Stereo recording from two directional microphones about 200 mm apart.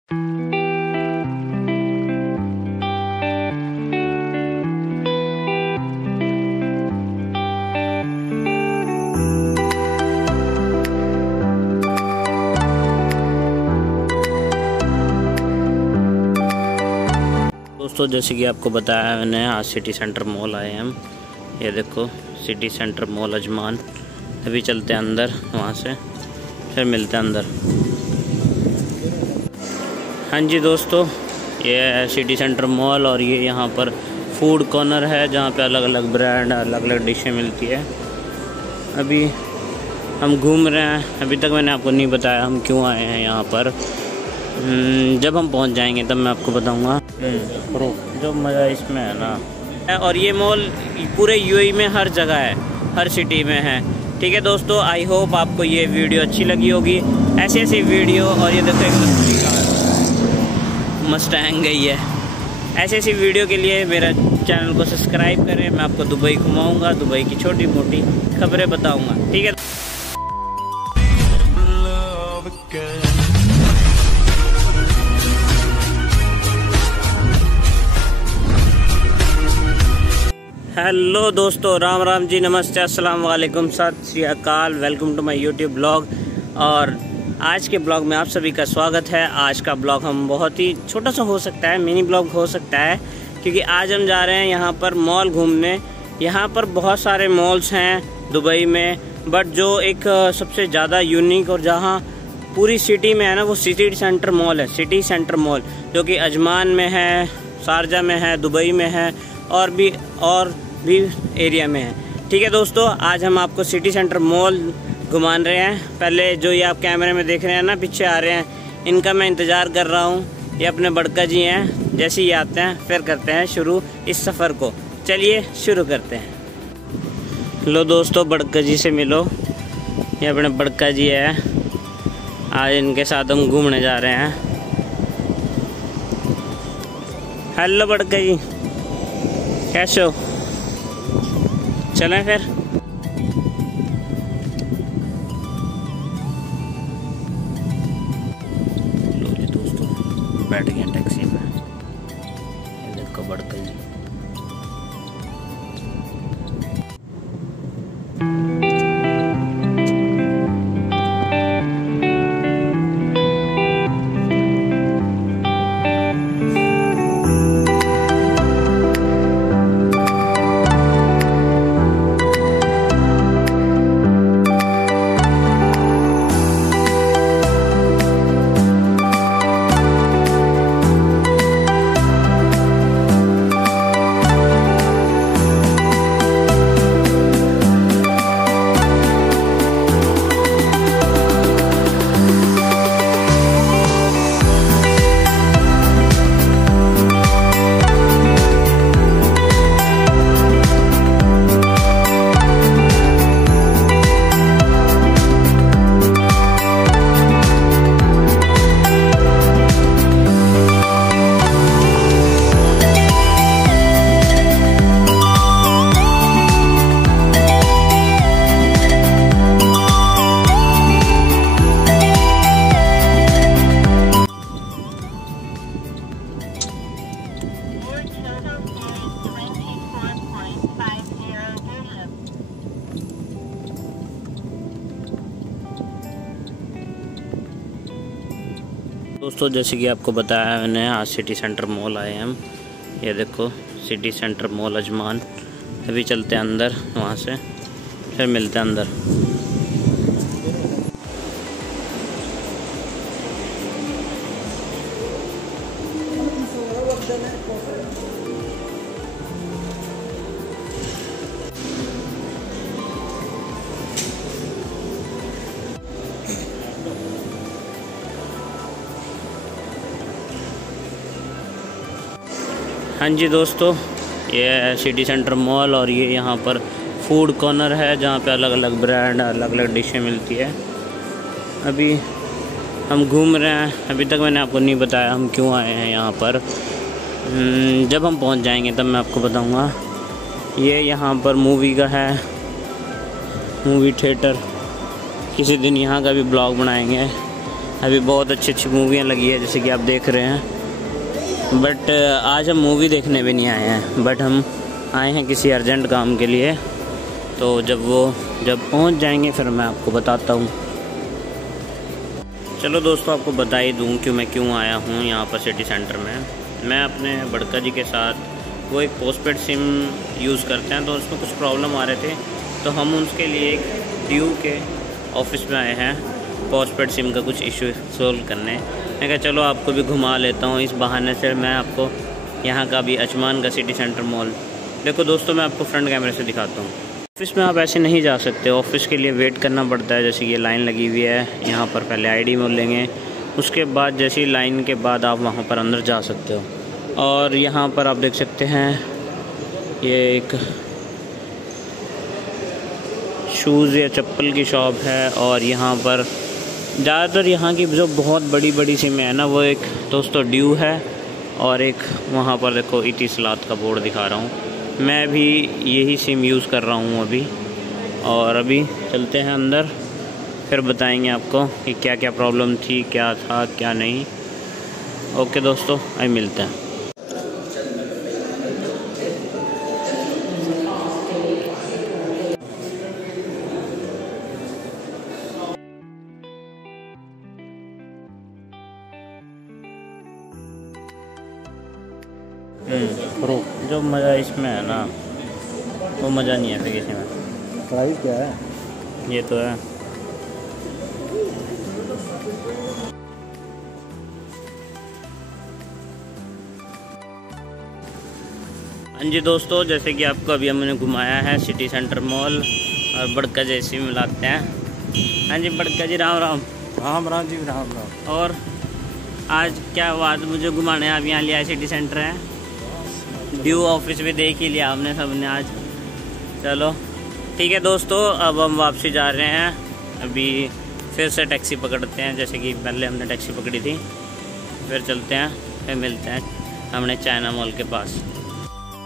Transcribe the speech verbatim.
दोस्तों जैसे कि आपको बताया मैंने, आज सिटी सेंटर मॉल आए हम। ये देखो सिटी सेंटर मॉल अजमान। अभी चलते हैं अंदर, वहाँ से फिर मिलते हैं अंदर। हाँ जी दोस्तों, ये है सिटी सेंटर मॉल और ये यहाँ पर फूड कॉर्नर है जहाँ पे अलग अलग ब्रांड अलग अलग डिशें मिलती है। अभी हम घूम रहे हैं। अभी तक मैंने आपको नहीं बताया हम क्यों आए हैं यहाँ पर। जब हम पहुँच जाएंगे तब मैं आपको बताऊँगा। जो मज़ा इसमें है ना। और ये मॉल पूरे यूएई में हर जगह है, हर सिटी में है। ठीक है दोस्तों, आई होप आपको ये वीडियो अच्छी लगी होगी। ऐसी ऐसी वीडियो, और ये देखो मस्टैंग गई है। ऐसी ऐसी वीडियो के लिए मेरा चैनल को सब्सक्राइब करें। मैं आपको दुबई घुमाऊँगा, दुबई की छोटी मोटी खबरें बताऊँगा। ठीक है। हेलो दोस्तों, राम राम जी, नमस्ते, अस्सलाम वालेकुम, सत श्री अकाल। Welcome to my YouTube blog. और आज के ब्लॉग में आप सभी का स्वागत है। आज का ब्लॉग हम बहुत ही छोटा सा हो सकता है, मिनी ब्लॉग हो सकता है, क्योंकि आज हम जा रहे हैं यहाँ पर मॉल घूमने। यहाँ पर बहुत सारे मॉल्स हैं दुबई में, बट जो एक सबसे ज़्यादा यूनिक और जहाँ पूरी सिटी में है ना, वो सिटी सेंटर मॉल है। सिटी सेंटर मॉल जो कि अजमान में है, शारजा में है, दुबई में है और भी और भी एरिया में है। ठीक है दोस्तों, आज हम आपको सिटी सेंटर मॉल घुमान रहे हैं। पहले जो ये आप कैमरे में देख रहे हैं ना, पीछे आ रहे हैं, इनका मैं इंतज़ार कर रहा हूँ। ये अपने बड़का जी हैं। जैसे ही आते हैं फिर करते हैं शुरू इस सफ़र को। चलिए शुरू करते हैं। लो दोस्तों, बड़का जी से मिलो। ये अपने बड़का जी है। आज इनके साथ हम घूमने जा रहे हैं। हेलो बड़का जी, कैसे हो? चलें फिर। लो जी दोस्तों, बैठ गए टैक्सी में। ये देखो बड़का जी। दोस्तों जैसे कि आपको बताया मैंने, आज सिटी सेंटर मॉल आए हैं हम। ये देखो सिटी सेंटर मॉल अजमान। अभी चलते हैं अंदर, वहाँ से फिर मिलते हैं अंदर। हाँ जी दोस्तों, ये है सिटी सेंटर मॉल और ये यहाँ पर फूड कॉर्नर है जहाँ पे अलग अलग ब्रांड अलग अलग डिशें मिलती है। अभी हम घूम रहे हैं, अभी तक मैंने आपको नहीं बताया हम क्यों आए हैं यहाँ पर। जब हम पहुँच जाएंगे तब मैं आपको बताऊँगा। ये यहाँ पर मूवी का है, मूवी थिएटर। किसी दिन यहाँ का भी ब्लॉग बनाएंगे। अभी बहुत अच्छी अच्छी मूवियाँ लगी है जैसे कि आप देख रहे हैं। बट आज हम मूवी देखने भी नहीं आए हैं, बट हम आए हैं किसी अर्जेंट काम के लिए। तो जब वो जब पहुंच जाएंगे फिर मैं आपको बताता हूं। चलो दोस्तों, आपको बता ही दूं कि मैं क्यों आया हूं यहाँ पर सिटी सेंटर में। मैं अपने बड़का जी के साथ, वो एक पोस्टपेड सिम यूज़ करते हैं, तो उसमें कुछ प्रॉब्लम आ रहे थे, तो हम उसके लिए एक ड्यू के ऑफिस में आए हैं पोस्टपेड सिम का कुछ इशू सोल्व करने। मैं कहा चलो आपको भी घुमा लेता हूँ, इस बहाने से मैं आपको यहाँ का भी अजमान का सिटी सेंटर मॉल। देखो दोस्तों, मैं आपको फ्रंट कैमरे से दिखाता हूँ। ऑफिस में आप ऐसे नहीं जा सकते, ऑफिस के लिए वेट करना पड़ता है। जैसे ये लाइन लगी हुई है, यहाँ पर पहले आईडी में लेंगे, उसके बाद जैसी लाइन के बाद आप वहाँ पर अंदर जा सकते हो। और यहाँ पर आप देख सकते हैं ये एक शूज़ या चप्पल की शॉप है। और यहाँ पर ज़्यादातर यहाँ की जो बहुत बड़ी बड़ी सिमें है ना, वो एक दोस्तों ड्यू है और एक वहाँ पर देखो इतिसलात का बोर्ड दिखा रहा हूँ। मैं भी यही सिम यूज़ कर रहा हूँ अभी। और अभी चलते हैं अंदर, फिर बताएंगे आपको कि क्या क्या प्रॉब्लम थी, क्या था क्या नहीं। ओके दोस्तों, अभी मिलते हैं। प्रो जो मज़ा इसमें है ना, वो मज़ा नहीं है फिर किसी में। प्राइस क्या है? ये तो है हाँ जी दोस्तों, जैसे कि आपको अभी हमने घुमाया है सिटी सेंटर मॉल और बड़का जैसे मिलाते हैं। हाँ जी बड़का जी, राम राम। राम राम जी, राम राम। और आज क्या बात, मुझे घुमाने आप यहाँ लिया सिटी सेंटर है। ड्यू ऑफिस भी देख ही लिया हमने सबने आज। चलो ठीक है दोस्तों, अब हम वापसी जा रहे हैं। अभी फिर से टैक्सी पकड़ते हैं, जैसे कि पहले हमने टैक्सी पकड़ी थी। फिर चलते हैं, फिर मिलते हैं हमने चाइना मॉल के पास।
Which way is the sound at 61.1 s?
5° right (ahead or behind).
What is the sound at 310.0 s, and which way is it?
Speech, 5° left (ahead or behind).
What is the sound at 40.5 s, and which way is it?
Speech, centre (ahead or behind).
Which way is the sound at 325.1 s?
Centre (ahead or behind).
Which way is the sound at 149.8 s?
Centre (ahead or behind).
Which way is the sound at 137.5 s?
5° left (ahead or behind).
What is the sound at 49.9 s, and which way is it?
Speech, centre (ahead or behind).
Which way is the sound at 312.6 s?
5° right (ahead or behind).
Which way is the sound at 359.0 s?
5° right (ahead or behind).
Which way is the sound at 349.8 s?
25° left (ahead or behind).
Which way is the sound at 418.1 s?
5° right (ahead or behind).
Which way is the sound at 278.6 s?
20° left (ahead or behind).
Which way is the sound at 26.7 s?
5° left (ahead or behind).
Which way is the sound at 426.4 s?
5° right (ahead or behind).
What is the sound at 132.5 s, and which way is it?
Speech, 5° left (ahead or behind).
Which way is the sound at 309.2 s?
10° right (ahead or behind).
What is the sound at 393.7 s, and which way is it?
Speech, 5° left (ahead or behind).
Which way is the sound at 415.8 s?
5° right (ahead or behind).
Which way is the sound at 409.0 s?
Centre (ahead or behind).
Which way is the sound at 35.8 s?
15° left (ahead or behind).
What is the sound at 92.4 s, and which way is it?
Speech, centre (ahead or behind).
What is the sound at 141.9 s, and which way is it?
Speech, centre (ahead or behind).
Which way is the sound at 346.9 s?
30° left (ahead or behind).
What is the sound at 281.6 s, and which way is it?
Speech, 15° left (ahead or behind).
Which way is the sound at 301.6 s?
25° left (ahead or behind).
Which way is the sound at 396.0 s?
5° left (ahead or behind).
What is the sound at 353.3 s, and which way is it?
Speech, 10° left (ahead or behind).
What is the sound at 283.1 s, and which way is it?
Speech, centre (ahead or behind).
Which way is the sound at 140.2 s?
65° left (ahead or behind).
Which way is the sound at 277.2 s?
5° right (ahead or behind).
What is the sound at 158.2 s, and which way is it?
Music, centre (ahead or behind).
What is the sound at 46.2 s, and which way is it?
A man's voice, 10° left (ahead or behind).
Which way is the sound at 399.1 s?
Centre (ahead or behind).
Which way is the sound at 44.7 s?
10° right (ahead or behind).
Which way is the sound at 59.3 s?
60° left (ahead or behind).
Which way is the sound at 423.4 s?
Centre (ahead or behind).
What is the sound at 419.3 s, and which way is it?
Speech, 5° right (ahead or behind).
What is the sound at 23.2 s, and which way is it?
Speech, 5° left (ahead or behind).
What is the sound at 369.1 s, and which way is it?
Speech, 25° right (ahead or behind).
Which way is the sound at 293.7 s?
30° left (ahead or behind).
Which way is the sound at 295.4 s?
30° left (ahead or behind).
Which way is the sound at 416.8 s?
15° left (ahead or behind).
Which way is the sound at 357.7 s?
15° right (ahead or behind).